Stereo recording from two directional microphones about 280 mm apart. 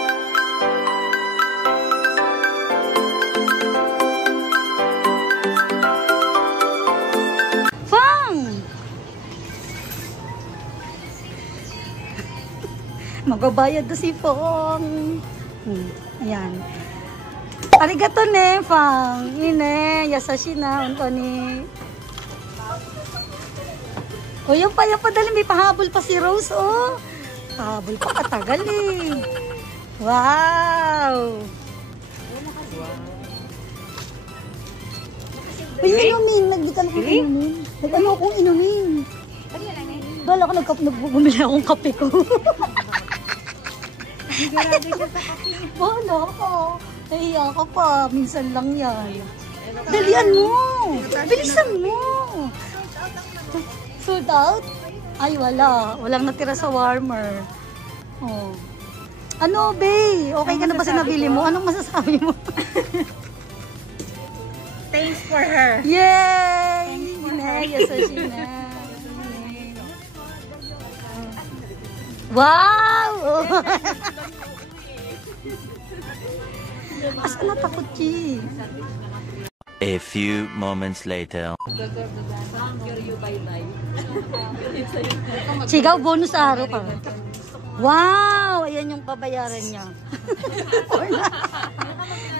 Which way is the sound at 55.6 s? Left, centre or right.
Centre.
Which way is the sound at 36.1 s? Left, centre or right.
Centre.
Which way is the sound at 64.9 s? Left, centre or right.
Right.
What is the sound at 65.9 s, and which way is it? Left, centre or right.
Child singing, centre.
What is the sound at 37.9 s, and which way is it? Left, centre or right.
Speech, centre.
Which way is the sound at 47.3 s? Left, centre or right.
Centre.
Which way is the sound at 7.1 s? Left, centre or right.
Centre.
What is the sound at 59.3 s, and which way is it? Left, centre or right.
Speech, centre.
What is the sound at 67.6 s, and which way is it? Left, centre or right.
A woman's voice, right.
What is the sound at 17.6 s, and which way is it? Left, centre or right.
A woman's voice, centre.